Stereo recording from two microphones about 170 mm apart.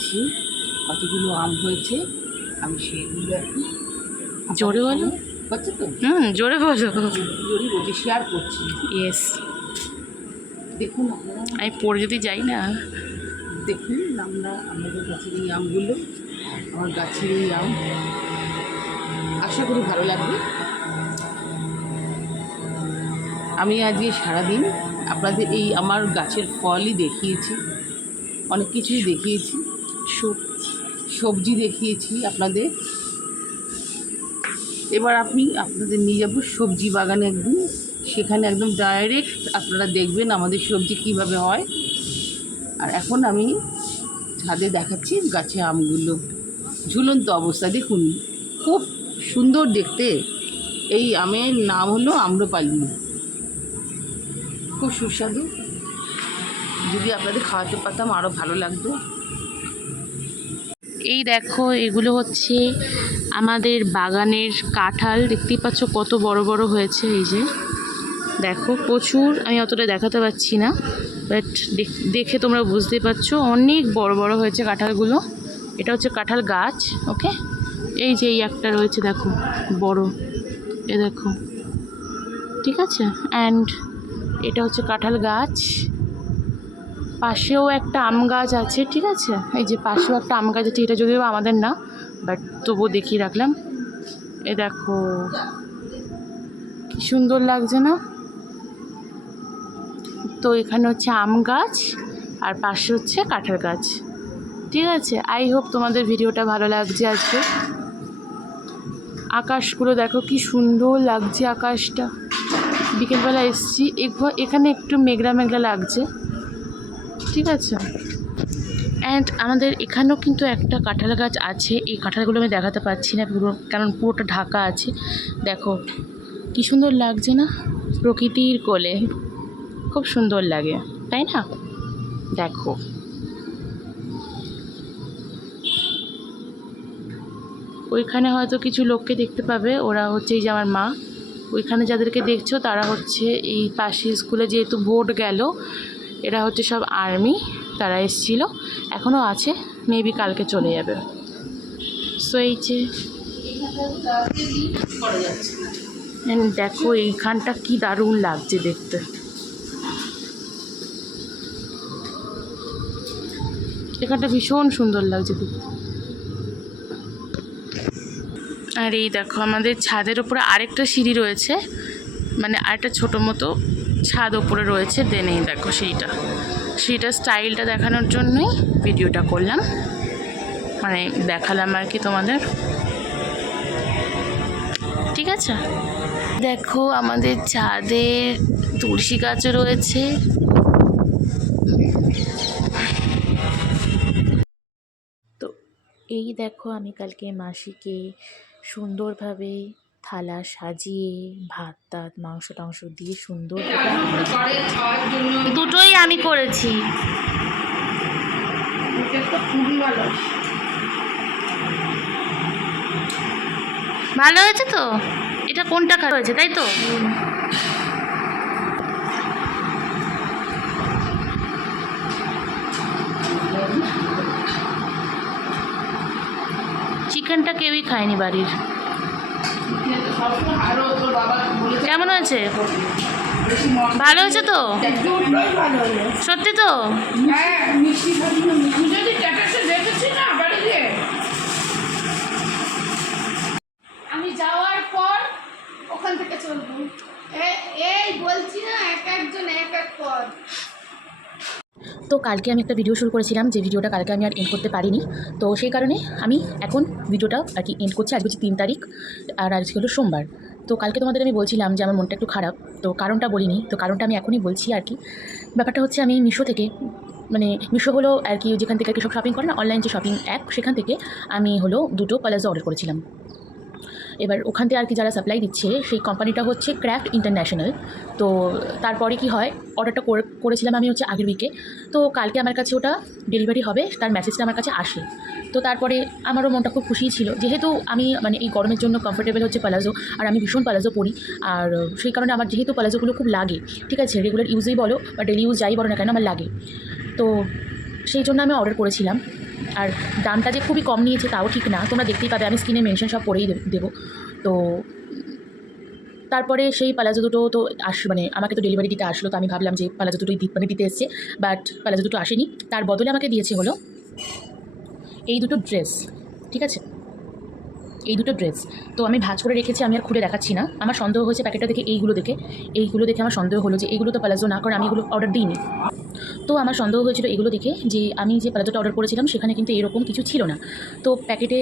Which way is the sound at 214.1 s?
5° right (ahead or behind).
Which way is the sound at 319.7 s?
10° right (ahead or behind).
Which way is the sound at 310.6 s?
10° left (ahead or behind).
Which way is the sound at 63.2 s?
10° right (ahead or behind).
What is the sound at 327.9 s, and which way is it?
A woman's voice, 20° right (ahead or behind).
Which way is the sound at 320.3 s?
5° right (ahead or behind).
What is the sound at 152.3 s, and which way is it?
Speech, 15° right (ahead or behind).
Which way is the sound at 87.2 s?
10° right (ahead or behind).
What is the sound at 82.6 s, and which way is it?
A woman's voice, centre (ahead or behind).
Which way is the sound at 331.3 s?
15° right (ahead or behind).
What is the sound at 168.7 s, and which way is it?
Speech, centre (ahead or behind).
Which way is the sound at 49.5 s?
30° right (ahead or behind).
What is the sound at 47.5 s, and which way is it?
Speech, 15° right (ahead or behind).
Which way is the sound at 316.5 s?
10° left (ahead or behind).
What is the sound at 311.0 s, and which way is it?
Speech, 15° right (ahead or behind).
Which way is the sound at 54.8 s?
30° left (ahead or behind).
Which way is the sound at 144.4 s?
20° right (ahead or behind).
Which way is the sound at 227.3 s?
5° right (ahead or behind).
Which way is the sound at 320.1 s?
5° left (ahead or behind).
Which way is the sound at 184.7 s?
Centre (ahead or behind).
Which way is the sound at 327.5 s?
10° left (ahead or behind).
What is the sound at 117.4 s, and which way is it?
Speech, 5° right (ahead or behind).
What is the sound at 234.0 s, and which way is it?
A woman's voice, 5° right (ahead or behind).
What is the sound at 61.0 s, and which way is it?
A woman's voice, 5° right (ahead or behind).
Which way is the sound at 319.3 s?
15° left (ahead or behind).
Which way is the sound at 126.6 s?
50° right (ahead or behind).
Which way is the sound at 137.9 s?
5° right (ahead or behind).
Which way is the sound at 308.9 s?
10° right (ahead or behind).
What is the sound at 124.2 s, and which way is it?
Speech, 15° right (ahead or behind).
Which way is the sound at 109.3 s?
5° right (ahead or behind).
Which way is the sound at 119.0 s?
5° right (ahead or behind).